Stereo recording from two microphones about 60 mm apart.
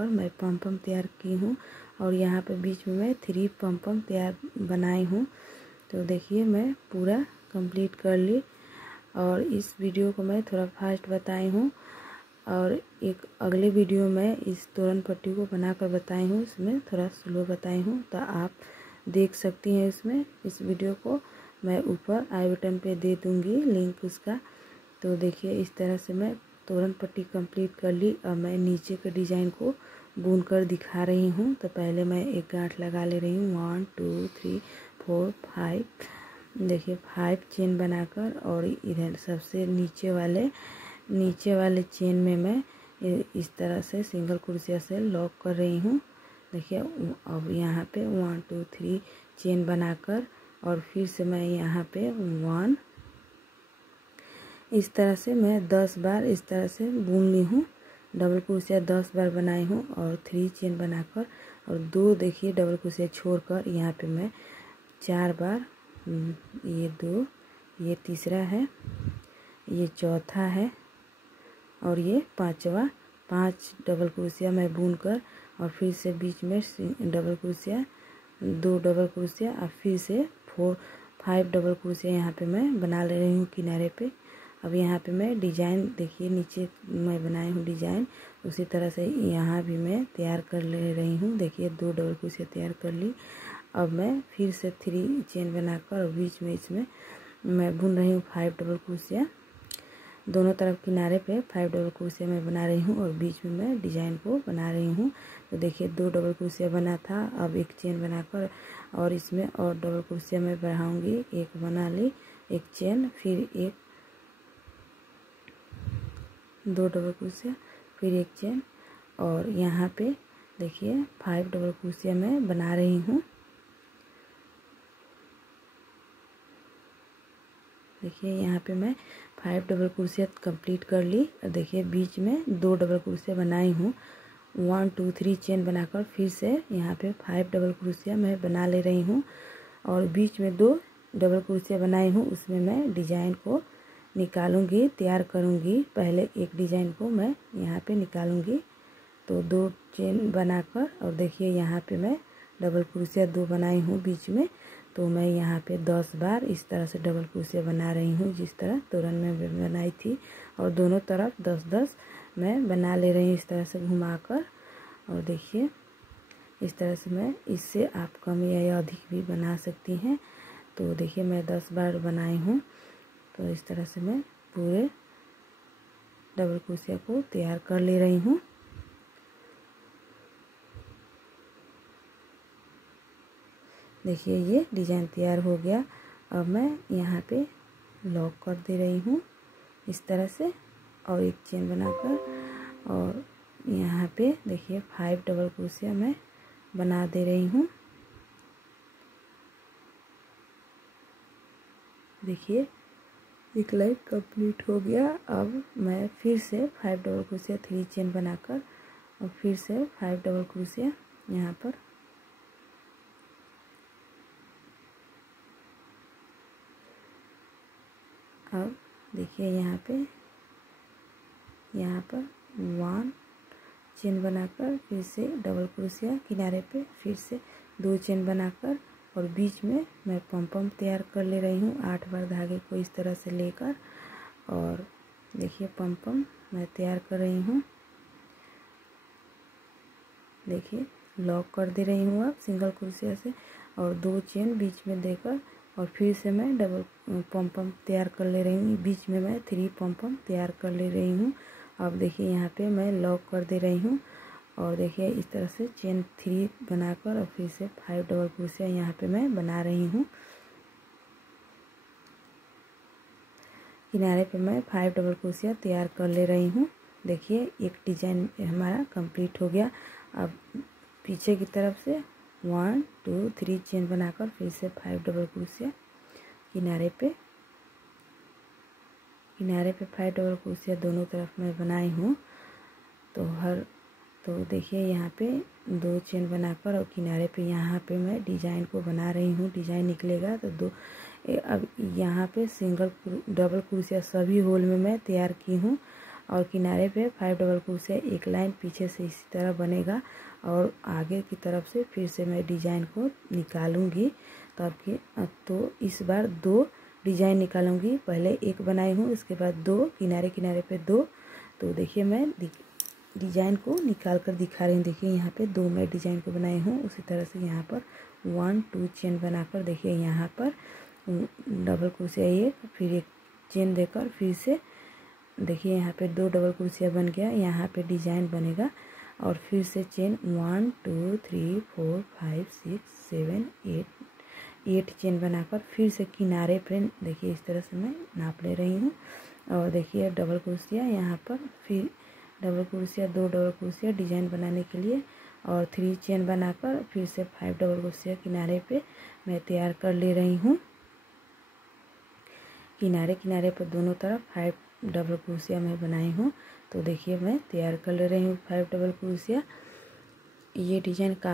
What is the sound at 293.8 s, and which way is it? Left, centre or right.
Speech, right.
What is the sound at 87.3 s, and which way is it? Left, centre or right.
Speech, right.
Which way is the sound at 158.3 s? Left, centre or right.
Right.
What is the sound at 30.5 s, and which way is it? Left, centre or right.
Speech, right.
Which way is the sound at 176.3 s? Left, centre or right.
Right.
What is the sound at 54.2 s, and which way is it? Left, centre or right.
Speech, right.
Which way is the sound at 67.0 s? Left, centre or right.
Right.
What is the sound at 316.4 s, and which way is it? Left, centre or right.
Speech, right.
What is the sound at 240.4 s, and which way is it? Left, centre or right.
Speech, right.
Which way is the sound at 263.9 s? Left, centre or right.
Right.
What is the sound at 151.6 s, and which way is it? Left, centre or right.
Speech, right.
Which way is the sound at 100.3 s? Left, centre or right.
Right.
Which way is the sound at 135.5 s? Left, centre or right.
Right.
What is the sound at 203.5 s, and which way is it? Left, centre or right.
Speech, right.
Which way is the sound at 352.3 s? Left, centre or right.
Right.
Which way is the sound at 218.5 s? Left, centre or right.
Right.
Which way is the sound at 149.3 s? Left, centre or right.
Right.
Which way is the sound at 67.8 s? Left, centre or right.
Right.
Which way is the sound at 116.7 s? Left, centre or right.
Right.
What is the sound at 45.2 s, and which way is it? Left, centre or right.
Speech, right.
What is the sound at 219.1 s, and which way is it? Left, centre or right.
Speech, right.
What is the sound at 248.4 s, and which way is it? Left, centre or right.
Speech, right.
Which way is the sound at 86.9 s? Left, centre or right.
Right.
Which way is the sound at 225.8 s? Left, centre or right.
Right.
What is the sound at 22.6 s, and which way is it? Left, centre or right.
Speech, right.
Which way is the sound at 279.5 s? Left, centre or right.
Right.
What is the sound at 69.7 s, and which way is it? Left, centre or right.
Speech, right.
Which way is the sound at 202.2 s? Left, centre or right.
Right.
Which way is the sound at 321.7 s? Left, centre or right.
Right.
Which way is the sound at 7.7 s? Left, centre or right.
Right.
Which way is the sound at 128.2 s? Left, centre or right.
Right.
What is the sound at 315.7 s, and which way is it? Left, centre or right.
Speech, right.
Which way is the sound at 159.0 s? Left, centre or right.
Right.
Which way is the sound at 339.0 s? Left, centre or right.
Right.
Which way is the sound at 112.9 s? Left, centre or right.
Right.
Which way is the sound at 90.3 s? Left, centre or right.
Right.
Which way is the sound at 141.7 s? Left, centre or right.
Right.